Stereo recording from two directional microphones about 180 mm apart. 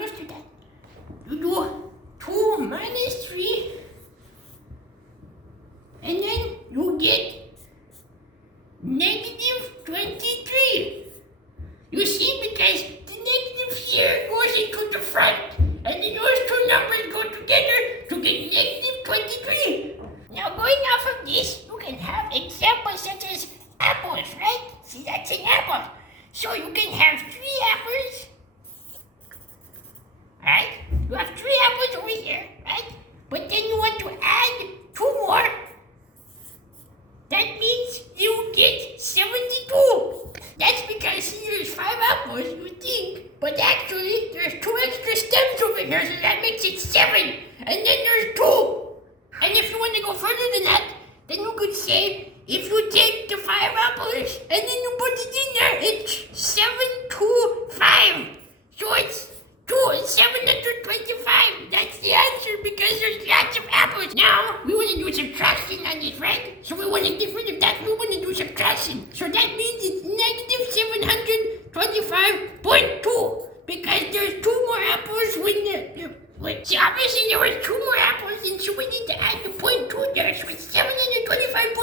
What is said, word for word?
Yesterday, you do two minus three, and then you get negative twenty-three. You see, because the negative here goes into the front, and then those two numbers go together to get negative twenty-three. Now, going off of this, you can have examples such as apples, right? See, that's an apple. So you can have three apples, right? You have three apples over here, right? But then you want to add two more. That means you get seventy-two. That's because see, there's five apples, you think, but actually there's two extra stems over here, so that makes it seven. And then there's two. And if you want to go further than that, then you could say, if you take the five apples and then you put it in there, it's seven, two, five. So it's two and seven hundred twenty-five. That's the answer because there's lots of apples. Now, we want to do subtraction on this, right? So we want to get rid of that. We want to do subtraction. So that means it's negative seven hundred twenty-five point two because there's two more apples when the... Wait, see, obviously there were two more apples, and so we need to add the point two there, so it's seven hundred twenty-five point two.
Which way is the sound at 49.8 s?
10° right (ahead or behind).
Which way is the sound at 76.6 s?
Centre (ahead or behind).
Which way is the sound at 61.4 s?
15° right (ahead or behind).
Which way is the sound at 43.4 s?
20° right (ahead or behind).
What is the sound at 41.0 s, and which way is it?
Music, 15° right (ahead or behind).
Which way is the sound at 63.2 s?
Centre (ahead or behind).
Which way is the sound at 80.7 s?
15° right (ahead or behind).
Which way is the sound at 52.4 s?
5° right (ahead or behind).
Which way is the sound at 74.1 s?
15° right (ahead or behind).